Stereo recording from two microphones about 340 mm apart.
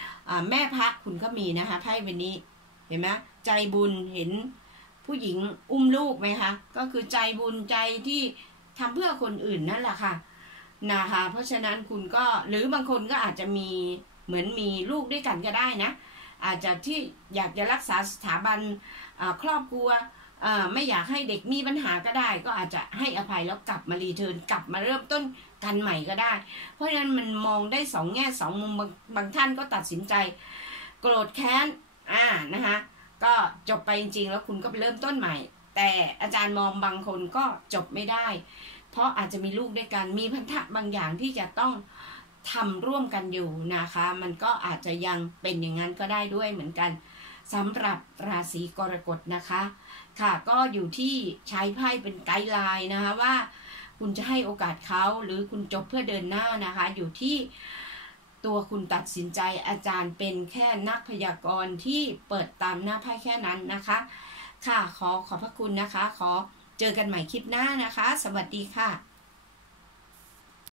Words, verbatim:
แม่พระคุณก็มีนะคะไพ่ใบนี้เห็นไหมใจบุญเห็นผู้หญิงอุ้มลูกไหมคะก็คือใจบุญใจที่ทำเพื่อคนอื่นนั่นแหละค่ะนะคะเพราะฉะนั้นคุณก็หรือบางคนก็อาจจะมีเหมือนมีลูกด้วยกันก็ได้นะอาจจะที่อยากจะรักษาสถาบันครอบครัวไม่อยากให้เด็กมีปัญหาก็ได้ก็อาจจะให้อภัยแล้วกลับมารีเทิร์นกลับมาเริ่มต้นกันใหม่ก็ได้เพราะฉะนั้นมันมองได้สองแง่สองมุมบางบางท่านก็ตัดสินใจโกรธแค้นอ่านะคะก็จบไปจริงๆแล้วคุณก็ไปเริ่มต้นใหม่แต่อาจารย์มองบางคนก็จบไม่ได้เพราะอาจจะมีลูกด้วยกันมีพันธะบางอย่างที่จะต้องทำร่วมกันอยู่นะคะมันก็อาจจะยังเป็นอย่างนั้นก็ได้ด้วยเหมือนกันสำหรับราศีกรกฎนะคะค่ะก็อยู่ที่ใช้ไพ่เป็นไกด์ไลน์นะคะว่าคุณจะให้โอกาสเขาหรือคุณจบเพื่อเดินหน้านะคะอยู่ที่ตัวคุณตัดสินใจอาจารย์เป็นแค่นักพยากรณ์ที่เปิดตามหน้าไพ่แค่นั้นนะคะค่ะขอขอบพระคุณนะคะขอเจอกันใหม่คลิปหน้านะคะสวัสดีค่ะ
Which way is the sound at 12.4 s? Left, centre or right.
Centre.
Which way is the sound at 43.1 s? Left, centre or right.
Centre.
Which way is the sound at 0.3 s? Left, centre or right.
Centre.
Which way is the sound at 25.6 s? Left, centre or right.
Centre.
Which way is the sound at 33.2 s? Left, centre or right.
Centre.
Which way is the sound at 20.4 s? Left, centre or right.
Centre.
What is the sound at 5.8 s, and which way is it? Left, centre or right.
Speech, centre.